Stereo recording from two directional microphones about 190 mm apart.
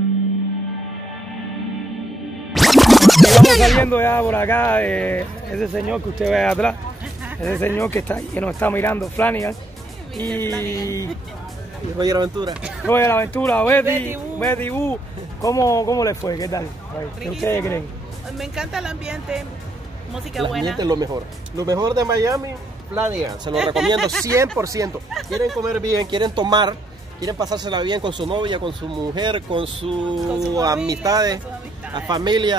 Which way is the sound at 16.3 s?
20° left (ahead or behind).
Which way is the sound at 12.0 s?
20° right (ahead or behind).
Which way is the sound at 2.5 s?
Centre (ahead or behind).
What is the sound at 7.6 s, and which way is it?
Speech, 10° left (ahead or behind).